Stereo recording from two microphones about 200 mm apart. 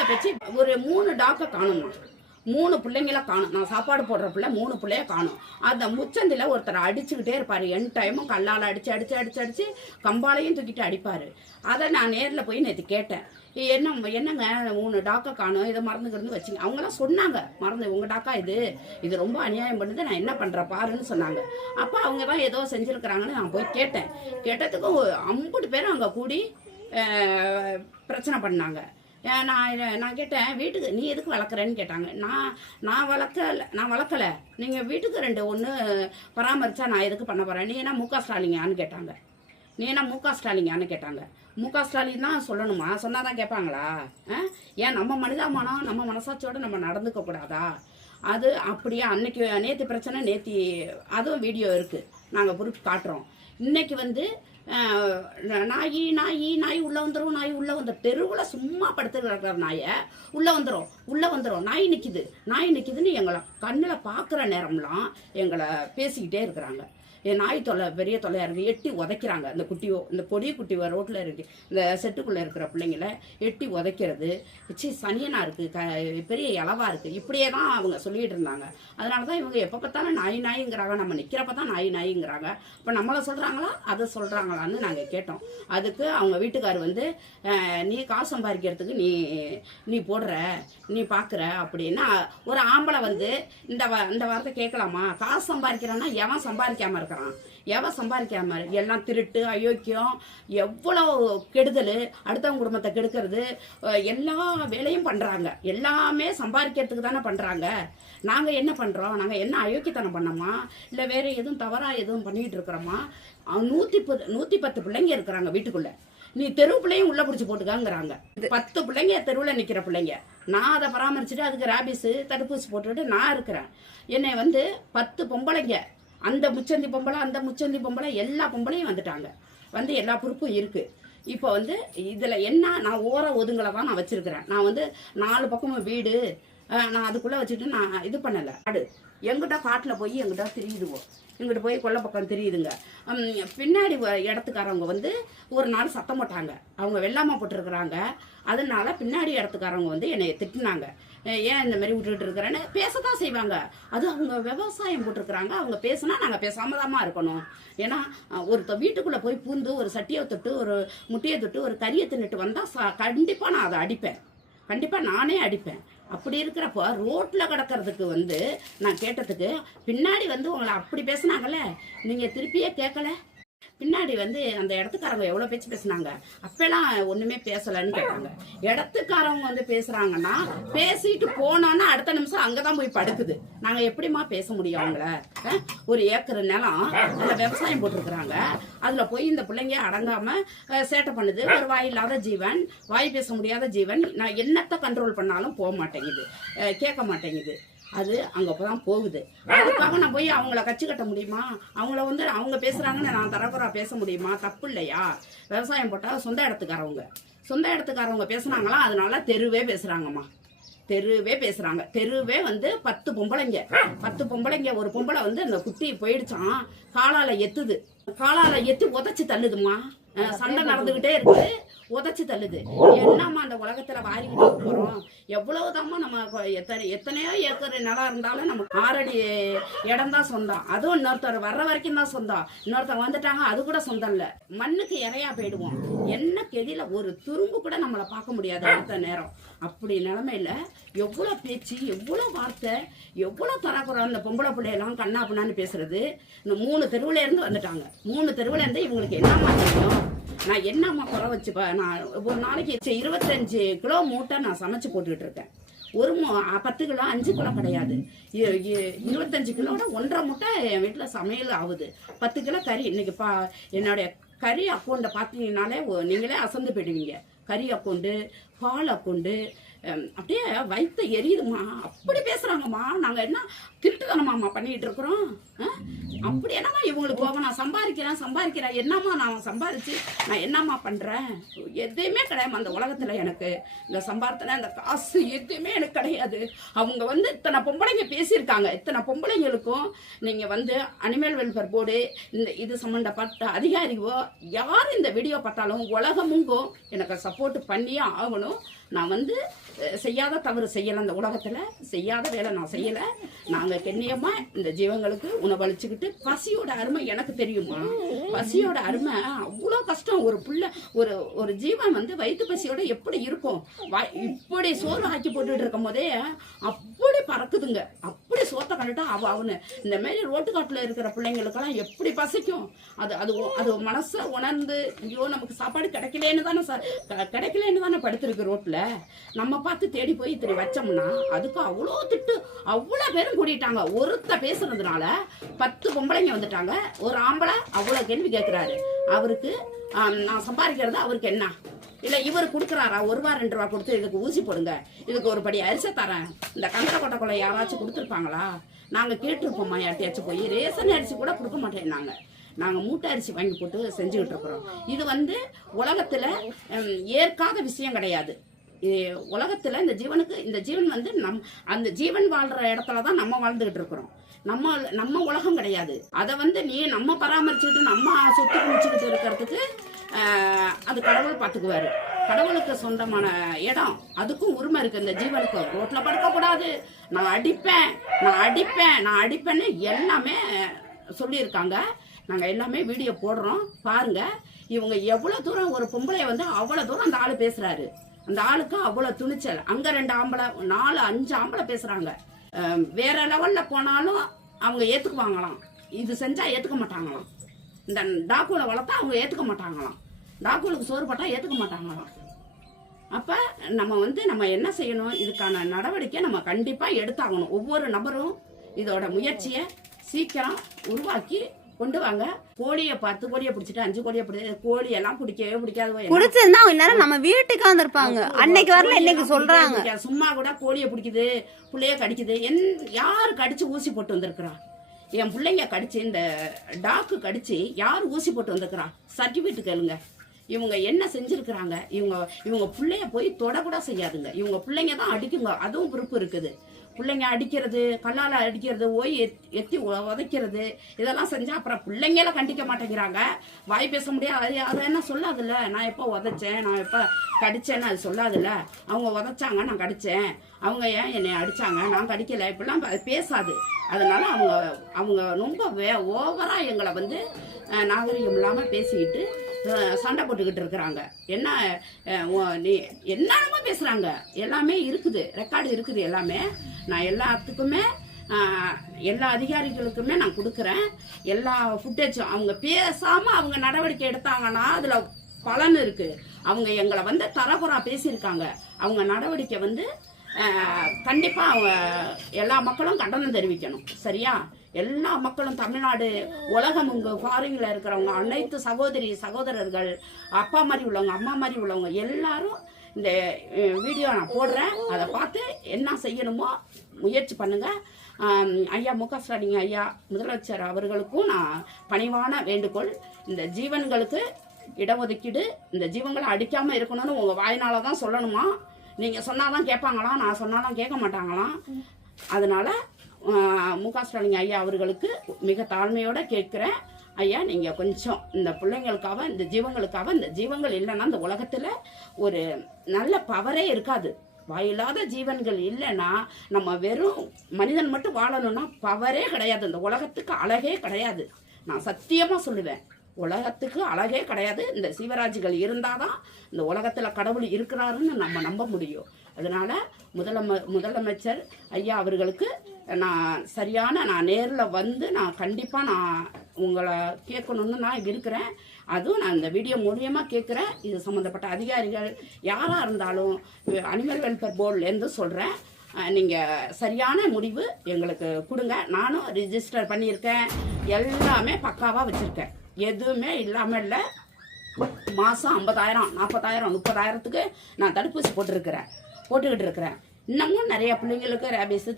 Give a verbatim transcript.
வச்சு ஒரு மூணு டாக்கை காணுமா, மூணு பிள்ளைங்கள காணும். நான் சாப்பாடு போடுற பிள்ளை மூணு பிள்ளைய காணும். அந்த முச்சந்தில ஒருத்தர் அடிச்சுக்கிட்டே இருப்பார். என் டைமும் கல்லால் அடித்து அடித்து அடித்து அடித்து கம்பாலையும் தூக்கிட்டு அடிப்பார். அதை நான் நேரில் போய் நேற்று கேட்டேன், என்ன என்னங்க மூணு டாக்கா காணும், இதை மறந்துக்கிருந்து வச்சுங்க. அவங்களாம் சொன்னாங்க, மறந்து உங்கள் டாக்கா இது இது ரொம்ப அநியாயம் பண்ணுது, நான் என்ன பண்ணுறேன் பாருன்னு சொன்னாங்க. அப்போ அவங்க தான் ஏதோ செஞ்சுருக்கிறாங்கன்னு நான் போய் கேட்டேன். கேட்டதுக்கும் ஐம்பது பேரும் அங்கே கூடி பிரச்சனை பண்ணாங்க. நான் நான் கேட்டேன், வீட்டுக்கு நீ எதுக்கு வளர்க்குறேன்னு கேட்டாங்க. நான் நான் வளர்க்கல நான் வளர்க்கலை நீங்கள் வீட்டுக்கு ரெண்டு ஒன்று பராமரித்தா நான் எதுக்கு பண்ண போகிறேன், நீ என்ன முக ஸ்டாலிங்கான்னு கேட்டாங்க. நீ என்ன முக ஸ்டாலிங்கான்னு கேட்டாங்க. முக ஸ்டாலின் தான் சொல்லணுமா, சொன்னால் தான் கேட்பாங்களா? ஏன் நம்ம மனிதாமானம் நம்ம மனசாட்சியோடு நம்ம நடந்துக்க கூடாதா? அது அப்படியே அன்னைக்கு நேற்று பிரச்சனை, நேற்று அதுவும் வீடியோ இருக்குது, நாங்கள் ப்ரூஃப் காட்டுறோம். இன்னைக்கு வந்து நாயி நாயி நாய் உள்ளே வந்துடும், நாய் உள்ளே வந்துடும், தெருவில் சும்மா படுத்து கிடக்கிற நாயை உள்ளே வந்துடும் உள்ளே வந்துடும் நாய் நிற்கிது நாய் நிற்கிதுன்னு எங்களை கண்ணில் பார்க்குற நேரம்லாம் எங்களை பேசிக்கிட்டே இருக்கிறாங்க. என் நாய் தொலை பெரிய தொலையாக இருக்குது, எட்டி உதைக்கிறாங்க. இந்த குட்டியோ இந்த பொடிய குட்டி ரோட்டில் இருக்குது, இந்த செட்டுக்குள்ளே இருக்கிற பிள்ளைங்கள எட்டி உதைக்கிறது, சி சனியனாக இருக்குது, க பெரிய இலவாக இருக்குது, இப்படியே தான் அவங்க சொல்லிகிட்டு இருந்தாங்க. அதனால தான் இவங்க எப்போ பார்த்தாலும் நாய் நாய்ங்கிறாங்க, நம்ம நிற்கிறப்ப தான் நாய் நாய்ங்கிறாங்க. இப்போ நம்மளை சொல்கிறாங்களா அதை சொல்கிறாங்களான்னு நாங்கள் கேட்டோம். அதுக்கு அவங்க வீட்டுக்கார் வந்து, நீ காசு சம்பாதிக்கிறதுக்கு நீ நீ போடுற நீ பார்க்குற அப்படின்னா, ஒரு ஆம்பளை வந்து இந்த இந்த வார்த்தை கேட்கலாமா? காசு சம்பாதிக்கிறான்னா எவன் சம்பாதிக்காமல் இருக்க எவன் சம்பாதிக்காம எல்லாம் திருட்டு அயோக்கியம் எவ்வளோ கெடுதல், அடுத்தவங்க குடும்பத்தை கெடுக்கிறது, எல்லா வேலையும் பண்ணுறாங்க. எல்லாமே சம்பாதிக்கிறதுக்கு தானே பண்ணுறாங்க. நாங்கள் என்ன பண்ணுறோம்? நாங்கள் என்ன அயோக்கியத்தனம் பண்ணோமா, இல்லை வேறு எதுவும் தவறாக எதுவும் பண்ணிகிட்டு இருக்கிறோமா? நூற்றி பத்து நூற்றி பத்து பிள்ளைங்க இருக்கிறாங்க வீட்டுக்குள்ளே, நீ தெரு பிள்ளையும் உள்ள பிடிச்சி போட்டுக்காங்கிறாங்க. பத்து பிள்ளைங்க தெருவில் நிற்கிற பிள்ளைங்க, நான் அதை பராமரிச்சுட்டு அதுக்கு ராபிஸு தடுப்பூசி போட்டுட்டு நான் இருக்கிறேன். என்னை வந்து பத்து பொம்பளைங்க, அந்த முச்சந்தி பொம்பளை அந்த முச்சந்தி பொம்பளை எல்லா பொம்பளையும் வந்துட்டாங்க, வந்து எல்லா பொறுப்பும் இருக்குது. இப்போ வந்து இதில் என்ன, நான் ஓர ஒதுங்களை தான் நான் வச்சுருக்கிறேன். நான் வந்து நாலு பக்கமும் வீடு நான் அதுக்குள்ளே வச்சுட்டு நான் இது பண்ணலை. ஆடு எங்கிட்ட காட்டில் போய் எங்கிட்ட திரியுதுவோம், எங்கிட்ட போய் கொல்லை பக்கம் தெரியுதுங்க. பின்னாடி இடத்துக்காரவங்க வந்து ஒரு நாள் சத்தம் போட்டாங்க, அவங்க வெள்ளாமல் போட்டுருக்குறாங்க. அதனால பின்னாடி இடத்துக்காரவங்க வந்து என்னை திட்டினாங்க, ஏன் இந்த மாதிரி விட்டுக்கிட்டு இருக்கிறேன்னு. பேசத்தான் செய்வாங்க, அது அவங்க விவசாயம் போட்டிருக்கிறாங்க, அவங்க பேசுனா நாங்கள் பேசாமதாமா இருக்கணும். ஏன்னா ஒரு வீட்டுக்குள்ளே போய் பூந்து ஒரு சட்டியை தொட்டு ஒரு முட்டையை தொட்டு ஒரு கறியை தின்னுட்டு வந்தால் கண்டிப்பாக நான் அதை அடிப்பேன். கண்டிப்பாக நானே அடிப்பேன். அப்படி இருக்கிறப்போ ரோட்டில் கிடக்கிறதுக்கு வந்து நான் கேட்டதுக்கு பின்னாடி வந்து உங்களை அப்படி பேசுனாங்கல்ல, நீங்கள் திருப்பியே கேட்கல. பின்னாடி வந்து அந்த இடத்துக்காரங்க எவ்வளோ பேச்சு பேசுனாங்க, அப்பெல்லாம் ஒன்றுமே பேசலைன்னு கேட்டாங்க. இடத்துக்காரவங்க வந்து பேசுகிறாங்கன்னா பேசிட்டு போனோன்னா அடுத்த நிமிஷம் அங்கே தான் போய் படுக்குது. நாங்கள் எப்படிமா பேச முடியும் அவங்கள? ஒரு ஏக்கர் நிலம் அதில் விவசாயம் போட்டிருக்கிறாங்க, அதில் போய் இந்த பிள்ளைங்க அடங்காமல் சேட்டை பண்ணுது. ஒரு வாய் இல்லாத ஜீவன், வாய் பேச முடியாத ஜீவன். நான் என்னத்தை கண்ட்ரோல் பண்ணாலும் போக மாட்டேங்குது, கேட்க மாட்டேங்குது. அது அங்கே தான் போகுது. அதுக்காக நான் போய் அவங்கள கட்சி கட்ட முடியுமா? அவங்கள வந்து அவங்க பேசுகிறாங்கன்னு நான் தரக்குறா பேச முடியுமா? தப்பு இல்லையா? விவசாயம் போட்டால் சொந்த இடத்துக்காரவங்க சொந்த இடத்துக்காரவங்க பேசுனாங்களா, அதனால தெருவே பேசுகிறாங்கம்மா, தெருவே பேசுகிறாங்க. தெருவே வந்து பத்து பொம்பளைங்க பத்து பொம்பளைங்க ஒரு பொம்பளை வந்து அந்த குட்டி போயிடுச்சான், காலால் எத்துது, காலால் எத்து உதச்சி தள்ளுதுமா. சண்டை நடந்துக்கிட்டே இருக்குது, உதச்சி தள்ளுது. என்னம்மா அந்த உலகத்துல வாரிக்கிட்டு போறோம்? எவ்வளவுதாம்மா நம்ம எத்தனை எத்தனையோ ஏக்கர் நிலம் இருந்தாலும் நமக்கு ஆறடி இடம் தான் சொந்தம். அதுவும் இன்னொருத்தர் வர்ற வரைக்கும் தான் சொந்தம். இன்னொருத்தர் வந்துட்டாங்க, அது கூட சொந்தம் இல்லை. மண்ணுக்கு இறையா போயிடுவோம். என்ன கெதியில ஒரு துரும்பு கூட நம்மளை பார்க்க முடியாது அடுத்த நேரம். அப்படி நிலைமையில எவ்வளோ பேச்சு, எவ்வளோ வார்த்தை, எவ்வளோ தரக்குறோம். அந்த பொம்பளை பிள்ளையெல்லாம் கண்ணா பின்னான்னு பேசுறது. இந்த மூணு தெருவுல இருந்து வந்துட்டாங்க. மூணு தெருவுல இருந்து இவங்களுக்கு என்னம்மா தெரியும்? நான் என்னம்மா குறை வச்சுப்பா? நான் ஒரு நாளைக்கு இருபத்தஞ்சு கிலோ மூட்டை நான் சமைச்சு போட்டுக்கிட்டு இருக்கேன். ஒரு பத்து கிலோ அஞ்சு கிலோ கிடையாது, இருபத்தஞ்சு கிலோட ஒன்றரை மூட்டை என் வீட்டில் சமையல் ஆகுது. பத்து கிலோ கறி இன்னைக்கு பா என்னுடைய கறி அக்கௌண்ட்டை பார்த்தீங்கன்னாலே நீங்களே அசந்து போயிடுவீங்க. கறி அக்கௌண்ட்டு, பால் அக்கௌண்ட்டு, அப்படியே வயிற்று எரியுதுமா. அப்படி பேசுகிறாங்கம்மா. நாங்கள் என்ன திருட்டுதானம்மா பண்ணிக்கிட்டு இருக்கிறோம்? அப்படி என்னம்மா இவங்களுக்கு போக நான் சம்பாதிக்கிறேன் சம்பாதிக்கிறேன் என்னம்மா நான் சம்பாதிச்சு நான் என்னம்மா பண்ணுறேன்? எதுவுமே கிடையாது அந்த உலகத்தில். எனக்கு இந்த சம்பாதித்தனை அந்த காசு எதுவுமே எனக்கு கிடையாது. அவங்க வந்து இத்தனை பொம்பளைங்க பேசியிருக்காங்க. இத்தனை பொம்பளைங்களுக்கும் நீங்கள் வந்து அனிமல் வெல்ஃபேர் போர்டு இந்த இது சம்மந்தப்பட்ட அதிகாரியோ யார் இந்த வீடியோ பார்த்தாலும் உலகமுங்கும் எனக்கு சப்போர்ட் பண்ணியே ஆகணும். நான் வந்து செய்யாத தவறு செய்யலை, அந்த உலகத்தில் செய்யாத வேலை நான் செய்யலை. நாங்கள் கண்ணியமா இந்த ஜீவங்களுக்கு உணவளிச்சுக்கிட்டு பசியோட அருமை எனக்கு தெரியுமா, பசியோட அருமை அவ்வளோ கஷ்டம். ஒரு பிள்ளை ஒரு ஒரு ஜீவன் வந்து வயிற்று பசியோட எப்படி இருக்கும், இப்படி சோறு ஆக்கி போட்டுட்டு இருக்கும் போதே அப்படி பறக்குதுங்க. அப்படி சோத்தை கண்டுட்டா அவ அவனு இந்த மாதிரி ரோட்டு காட்டில் இருக்கிற பிள்ளைங்களுக்கெல்லாம் எப்படி பசிக்கும். அது அது அது மனசை உணர்ந்து ஐயோ நமக்கு சாப்பாடு கிடைக்கலன்னு தானே சார் கிடைக்கலன்னு தானே படுத்திருக்கு ரோட்டில், நம்ம பார்த்து தேடி போய் இத்தனை வச்சோம்னா அதுக்கு அவ்வளோ திட்டு. அவ்வளோ பேரும் கூட்டிட்டாங்க. ஒருத்த பேசுறதுனால பத்து பொம்பளைங்க வந்துட்டாங்க. ஒரு ஆம்பளை அவ்வளோ கேள்வி கேட்குறாரு. அவருக்கு நான் சம்பாதிக்கிறது அவருக்கு என்ன இல்லை, இவர் கொடுக்குறாரா ஒரு ரூபா ரெண்டு ரூபா கொடுத்து இதுக்கு ஊசி போடுங்க, இதுக்கு ஒரு படி அரிசி தரேன், இந்த கந்தர கொட்டை கொள்ளை யாராச்சும் கொடுத்துருப்பாங்களா? நாங்கள் கேட்டுருப்போம்மா யார்ட்டையாச்சும் போய். ரேஷன் அரிசி கூட கொடுக்க மாட்டேன். நாங்கள் நாங்கள் மூட்டை அரிசி வாங்கி போட்டு செஞ்சுக்கிட்டு இருக்கிறோம். இது வந்து உலகத்தில் ஏற்காத விஷயம் கிடையாது. உலகத்தில் இந்த ஜீவனுக்கு இந்த ஜீவன் வந்து நம் அந்த ஜீவன் வாழ்கிற இடத்துல தான் நம்ம வாழ்ந்துக்கிட்டு இருக்கிறோம். நம்ம நம்ம உலகம் கிடையாது. அதை வந்து நீ நம்ம பராமரிச்சுக்கிட்டு நம்ம சொத்து குடிச்சுக்கிட்டு இருக்கிறதுக்கு அது கடவுள் பார்த்துக்குவாரு. கடவுளுக்கு சொந்தமான இடம், அதுக்கும் உரிமை இருக்கு. இந்த ஜீவனுக்கும் ரோட்ல படுக்கக்கூடாது, நான் அடிப்பேன் நான் அடிப்பேன் நான் அடிப்பேன்னு எல்லாமே சொல்லியிருக்காங்க. நாங்கள் எல்லாமே வீடியோ போடுறோம் பாருங்க. இவங்க எவ்வளோ தூரம் ஒரு பொம்பளைய வந்து அவ்வளோ தூரம் அந்த ஆள் பேசுறாரு. அந்த ஆளுக்கு அவ்வளோ துணிச்சல். அங்கே ரெண்டு ஆம்பளை நாலு அஞ்சு ஆம்பளை பேசுறாங்க. வேற லெவலில் போனாலும் அவங்க ஏற்றுக்குவாங்களாம், இது செஞ்சால் ஏற்றுக்க மாட்டாங்களாம். இந்த டாக்குவை வளர்த்தா அவங்க ஏற்றுக்க மாட்டாங்களாம், டாக்குவுக்கு சோறு போட்டால் ஏற்றுக்க மாட்டாங்களாம். அப்போ நம்ம வந்து நம்ம என்ன செய்யணும், இதுக்கான நடவடிக்கை நம்ம கண்டிப்பாக எடுத்தாகணும். ஒவ்வொரு நபரும் இதோட முயற்சியை சீக்கிரம் உருவாக்கி கொண்டு வாங்க. கோழியை பத்து கோழியை பிடிச்சிட்டு அஞ்சு கோழியை பிடிச்சி கோழியெல்லாம் பிடிக்கவே பிடிக்காது. பிடிச்சதுன்னா இந்நேரம் நம்ம வீட்டுக்கு வந்திருப்பாங்க. அன்னைக்கு வரல இன்னைக்கு சொல்றாங்க. சும்மா கூட கோழியை பிடிக்குது, பிள்ளைய கடிக்குது. என் யாரு கடிச்சு ஊசி போட்டு வந்திருக்கிறா? என் பிள்ளைங்க கடிச்சு இந்த டாக்கு கடிச்சு யார் ஊசி போட்டு வந்திருக்கிறா? சர்டிபிகேட் கேளுங்க. இவங்க என்ன செஞ்சிருக்கிறாங்க? இவங்க இவங்க பிள்ளைய போய் தொடக்கூட செய்யாதுங்க. இவங்க பிள்ளைங்க தான் அடிக்குங்க. அதுவும் பொறுப்பு இருக்குது. பிள்ளைங்க அடிக்கிறது, கல்லால் அடிக்கிறது, ஓய் எத்தி உதைக்கிறது, இதெல்லாம் செஞ்சால் அப்புறம் பிள்ளைங்கள கண்டிக்க மாட்டேங்கிறாங்க. வாய் பேச முடியாது. அதை என்ன சொல்லாதுல்ல, நான் எப்போ உதைச்சேன் நான் எப்போ கடிச்சேன்னு அது சொல்லாதுல்ல. அவங்க உதைச்சாங்க நான் கடித்தேன், அவங்க ஏன் என்னை அடித்தாங்க நான் கடிக்கலை, இப்படிலாம் அது பேசாது. அதனால அவங்க அவங்க ரொம்ப வே ஓவராக எங்களை வந்து நாகரிகம் இல்லாமல் பேசிக்கிட்டு சண்டை போட்டுக்கிட்டு இருக்கிறாங்க. என்ன நீ என்னென்னமோ பேசுகிறாங்க. எல்லாமே இருக்குது, ரெக்கார்டு இருக்குது எல்லாமே. நான் எல்லாத்துக்குமே எல்லா அதிகாரிகளுக்குமே நான் கொடுக்குறேன் எல்லா ஃபுட்டேஜும். அவங்க பேசாமல் அவங்க நடவடிக்கை எடுத்தாங்கன்னா அதில் பலன் இருக்குது. அவங்க எங்களை வந்து தரகுறா பேசியிருக்காங்க. அவங்க நடவடிக்கை வந்து கண்டிப்பாக அவங்க எல்லா மக்களும் கண்டனம் தெரிவிக்கணும். சரியா? எல்லா மக்களும் தமிழ்நாடு உலகம் இங்கு ஃபாரின்ல இருக்கிறவங்க அனைத்து சகோதரி சகோதரர்கள், அப்பா மாதிரி உள்ளவங்க, அம்மா மாதிரி உள்ளவங்க எல்லாரும் இந்த வீடியோ நான் போடுறேன். அதை பார்த்து என்ன செய்யணுமோ முயற்சி பண்ணுங்க. ஐயா மு க ஸ்டாலின் ஐயா முதலமைச்சர் அவர்களுக்கும் நான் பணிவான வேண்டுகோள், இந்த ஜீவன்களுக்கு இடஒதுக்கீடு, இந்த ஜீவங்களை அடிக்காமல் இருக்கணும்னு உங்கள் வாயினால தான் சொல்லணுமா? நீங்கள் சொன்னாதான் கேட்பாங்களாம், நான் சொன்னாதான் கேட்க மாட்டாங்களாம். அதனால மு க ஸ்டாலின் ஐயா அவர்களுக்கு மிக தாழ்மையோட கேட்குறேன். ஐயா நீங்கள் கொஞ்சம் இந்த பிள்ளைங்களுக்காக, இந்த ஜீவங்களுக்காக, இந்த ஜீவங்கள் இல்லைன்னா இந்த உலகத்தில் ஒரு நல்ல பவரே இருக்காது. வாயில்லாத ஜீவன்கள் இல்லைன்னா நம்ம வெறும் மனிதன் மட்டும் வாழணும்னா பவரே கிடையாது. இந்த உலகத்துக்கு அழகே கிடையாது. நான் சத்தியமாக சொல்லுவேன், உலகத்துக்கு அழகே கிடையாது. இந்த சீவராஜிகள் இருந்தால் தான் இந்த உலகத்தில் கடவுள் இருக்கிறாருன்னு நம்ம நம்ப முடியும். அதனால முதலம முதலமைச்சர் ஐயா அவர்களுக்கு நான் சரியான நான் நேரில் வந்து நான் கண்டிப்பாக நான் உங்களை கேட்கணுன்னு நான் இருக்கிறேன். அதுவும் நான் இந்த வீடியோ மூலியமாக கேட்குறேன். இது சம்மந்தப்பட்ட அதிகாரிகள் யாராக இருந்தாலும் அனிமல் வெல்ஃபேர் போர்டுலேருந்து சொல்கிறேன், நீங்கள் சரியான முடிவு எங்களுக்கு கொடுங்க. நானும் ரிஜிஸ்டர் பண்ணியிருக்கேன், எல்லாமே பக்காவாக வச்சுருக்கேன், எதுவுமே இல்லாமல் இல்லை. மாதம் ஐம்பதாயிரம் நாற்பதாயிரம் முப்பதாயிரத்துக்கு நான் தடுப்பூசி போட்டிருக்கிறேன் போட்டுக்கிட்டு இருக்கிறேன். இன்னமும் நிறைய பிள்ளைங்களுக்கு ரேபிஸ்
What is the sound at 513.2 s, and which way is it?
Speech, 25° left (ahead or behind).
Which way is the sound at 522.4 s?
25° left (ahead or behind).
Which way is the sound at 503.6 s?
25° left (ahead or behind).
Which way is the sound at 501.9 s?
25° left (ahead or behind).